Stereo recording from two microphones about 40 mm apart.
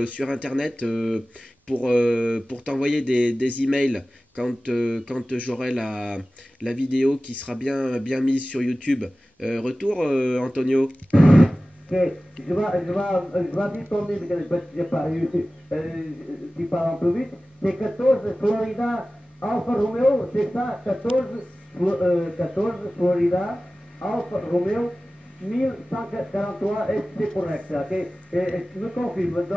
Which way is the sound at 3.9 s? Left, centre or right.
Right.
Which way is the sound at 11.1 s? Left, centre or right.
Left.